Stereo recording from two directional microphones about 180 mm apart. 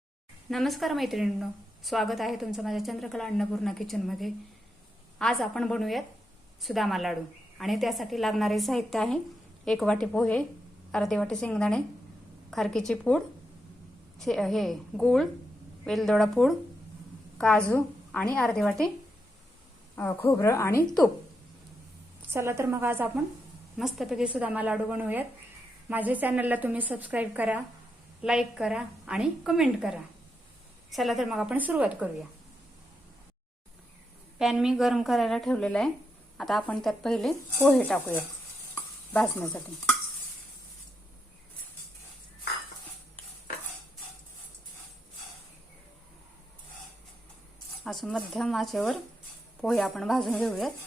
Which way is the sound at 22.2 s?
15° right (ahead or behind).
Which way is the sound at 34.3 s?
Centre (ahead or behind).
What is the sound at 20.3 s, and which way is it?
A woman's voice, 15° left (ahead or behind).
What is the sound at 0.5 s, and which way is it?
A woman's voice, centre (ahead or behind).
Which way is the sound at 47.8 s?
Centre (ahead or behind).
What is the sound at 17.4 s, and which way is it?
A woman's voice, 5° left (ahead or behind).